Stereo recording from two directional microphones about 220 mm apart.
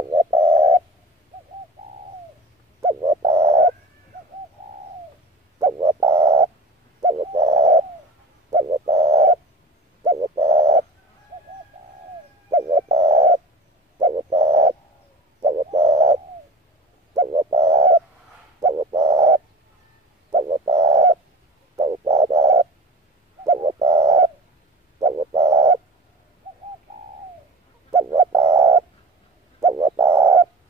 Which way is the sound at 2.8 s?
15° right (ahead or behind).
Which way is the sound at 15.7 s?
15° right (ahead or behind).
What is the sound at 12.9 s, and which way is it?
Bird, 15° right (ahead or behind).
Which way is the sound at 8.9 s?
15° right (ahead or behind).